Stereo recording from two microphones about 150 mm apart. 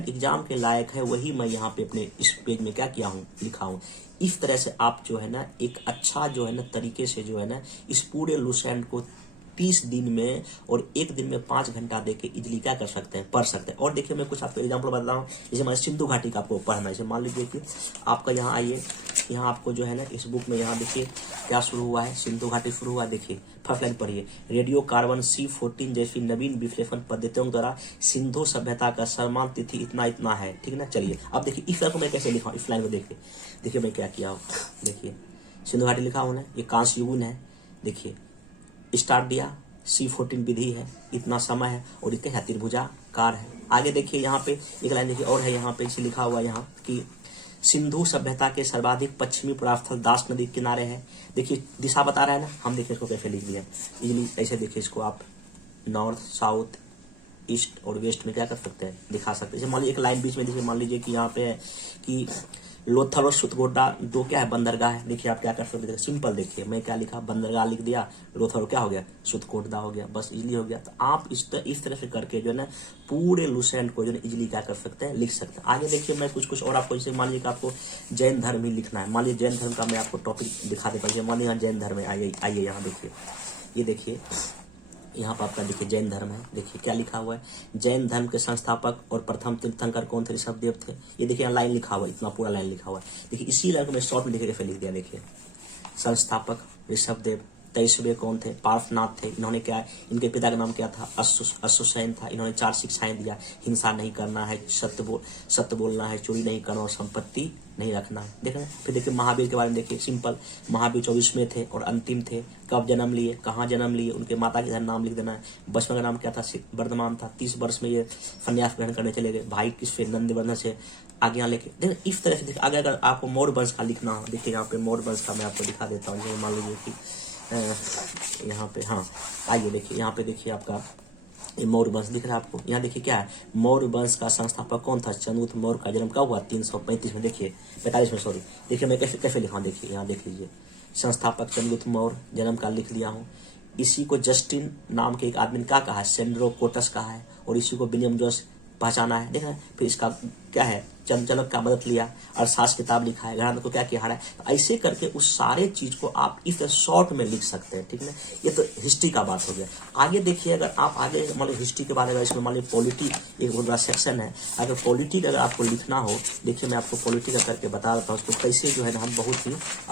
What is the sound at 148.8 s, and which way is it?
Speech, 30° left (ahead or behind).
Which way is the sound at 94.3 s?
25° left (ahead or behind).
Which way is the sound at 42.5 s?
30° left (ahead or behind).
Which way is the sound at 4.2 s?
30° left (ahead or behind).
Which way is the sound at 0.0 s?
30° left (ahead or behind).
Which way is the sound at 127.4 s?
30° left (ahead or behind).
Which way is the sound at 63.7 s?
30° left (ahead or behind).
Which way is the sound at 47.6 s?
30° left (ahead or behind).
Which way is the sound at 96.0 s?
25° left (ahead or behind).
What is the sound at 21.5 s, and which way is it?
Speech, 30° left (ahead or behind).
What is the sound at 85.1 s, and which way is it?
Speech, 30° left (ahead or behind).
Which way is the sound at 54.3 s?
25° left (ahead or behind).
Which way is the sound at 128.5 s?
30° left (ahead or behind).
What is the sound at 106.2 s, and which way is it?
Speech, 30° left (ahead or behind).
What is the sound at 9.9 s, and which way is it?
Speech, 35° left (ahead or behind).